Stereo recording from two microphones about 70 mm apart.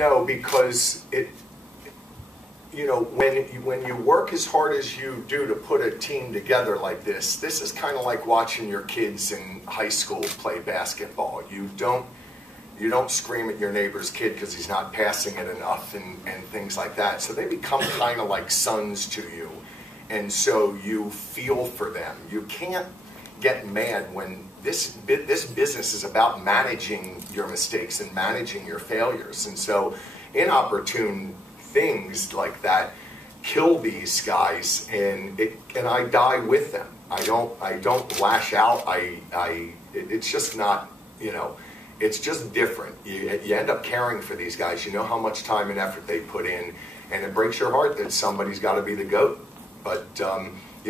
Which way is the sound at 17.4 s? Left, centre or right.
Left.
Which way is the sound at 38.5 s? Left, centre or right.
Left.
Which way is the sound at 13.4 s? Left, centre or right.
Centre.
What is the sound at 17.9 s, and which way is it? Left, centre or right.
Speech, centre.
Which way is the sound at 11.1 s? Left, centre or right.
Centre.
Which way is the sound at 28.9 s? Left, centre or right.
Centre.